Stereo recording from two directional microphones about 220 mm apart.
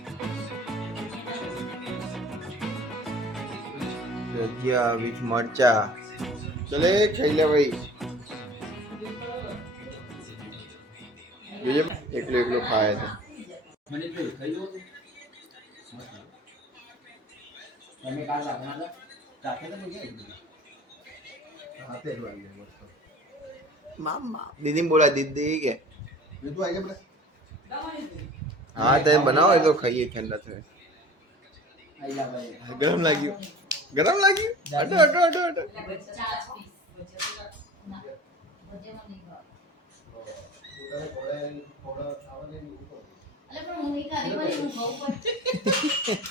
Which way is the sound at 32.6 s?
20° right (ahead or behind).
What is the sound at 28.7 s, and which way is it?
Speech, 20° right (ahead or behind).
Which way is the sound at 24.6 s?
30° right (ahead or behind).